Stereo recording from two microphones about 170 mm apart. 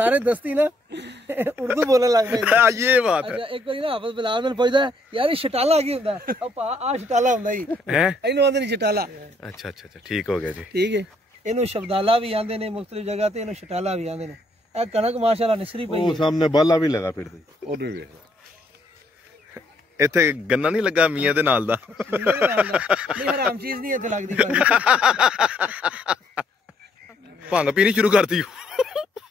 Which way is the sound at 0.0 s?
10° right (ahead or behind).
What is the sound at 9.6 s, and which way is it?
Speech, centre (ahead or behind).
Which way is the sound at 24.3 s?
5° right (ahead or behind).